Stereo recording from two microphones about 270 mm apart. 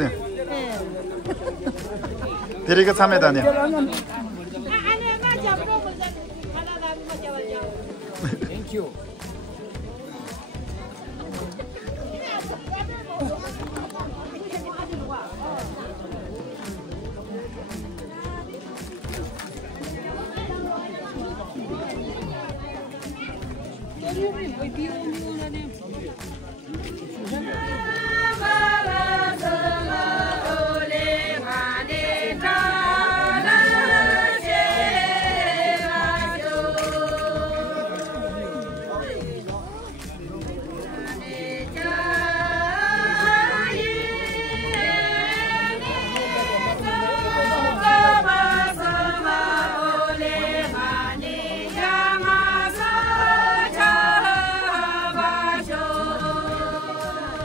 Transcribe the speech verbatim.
데리고 삼회다녀. 땡큐.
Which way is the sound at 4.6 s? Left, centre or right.
Right.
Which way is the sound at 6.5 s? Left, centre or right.
Right.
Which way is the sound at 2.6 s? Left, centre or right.
Centre.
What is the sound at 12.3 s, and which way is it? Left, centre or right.
Chatter, right.